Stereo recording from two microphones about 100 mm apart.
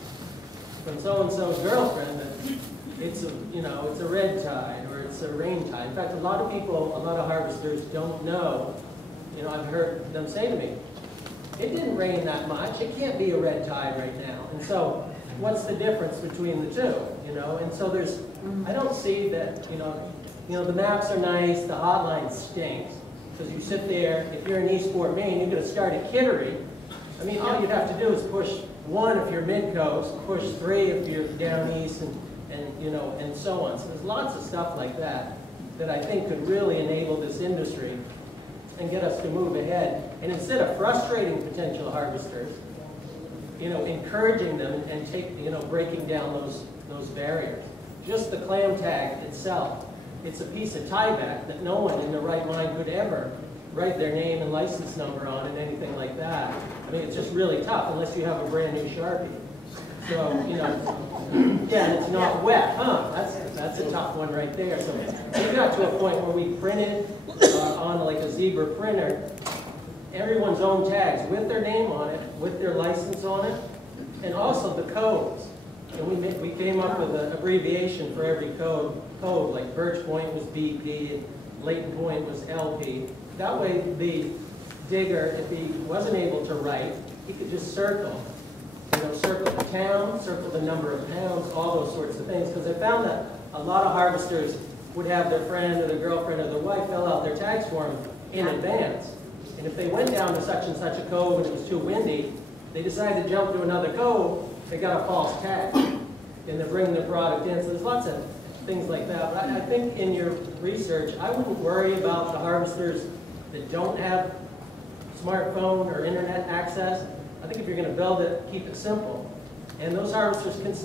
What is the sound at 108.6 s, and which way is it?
Speech, 30° right (ahead or behind).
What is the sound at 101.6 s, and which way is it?
Speech, 30° right (ahead or behind).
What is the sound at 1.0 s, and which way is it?
Speech, 35° right (ahead or behind).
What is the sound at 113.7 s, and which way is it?
Speech, 30° right (ahead or behind).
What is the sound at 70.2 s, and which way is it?
Speech, 30° right (ahead or behind).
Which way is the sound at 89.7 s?
30° right (ahead or behind).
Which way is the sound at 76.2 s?
30° right (ahead or behind).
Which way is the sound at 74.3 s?
25° right (ahead or behind).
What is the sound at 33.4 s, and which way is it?
A man's voice, 30° right (ahead or behind).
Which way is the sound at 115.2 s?
30° right (ahead or behind).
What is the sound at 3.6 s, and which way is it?
Speech, 25° right (ahead or behind).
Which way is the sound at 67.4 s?
45° right (ahead or behind).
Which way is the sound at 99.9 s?
20° right (ahead or behind).